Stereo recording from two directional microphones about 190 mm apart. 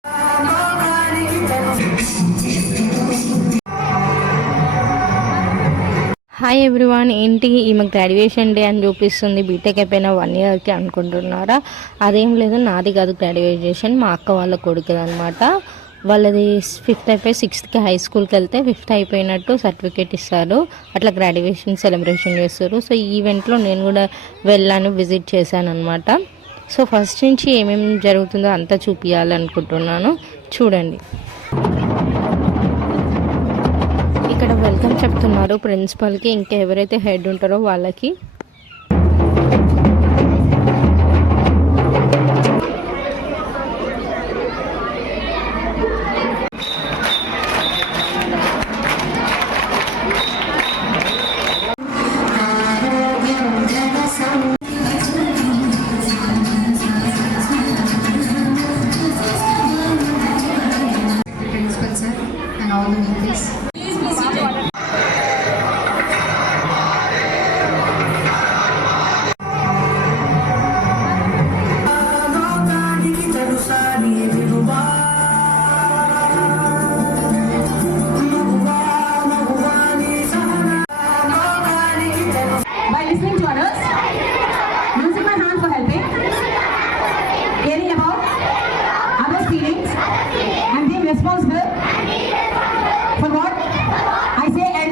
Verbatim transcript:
Hi everyone, ఏంటి ఈమె graduation day అని చూపిస్తుంది, బీటెక్ అయిపోయిన వన్ ఇయర్కి అనుకుంటున్నారా? అదేం లేదు, నాది కాదు గ్రాడ్యుయేషన్, మా అక్క వాళ్ళ కొడుకుది అనమాట. వాళ్ళది ఫిఫ్త్ అయిపోయి సిక్స్త్కి హై స్కూల్కి వెళ్తే ఫిఫ్త్ అయిపోయినట్టు సర్టిఫికేట్ ఇస్తారు, అట్లా గ్రాడ్యుయేషన్ సెలబ్రేషన్ చేస్తారు. సో ఈ ఈవెంట్లో నేను కూడా వెళ్ళాను, విజిట్ చేశాను అనమాట. సో ఫస్ట్ నుంచి ఏమేమి జరుగుతుందో అంతా చూపించాలనుకుంటున్నాను, చూడండి. ఇక్కడ వెల్కమ్ చెప్తున్నారు ప్రిన్సిపల్కి, ఇంకా ఎవరైతే హెడ్ ఉంటారో వాళ్ళకి. Responsible for what? I say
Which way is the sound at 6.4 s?
45° right (ahead or behind).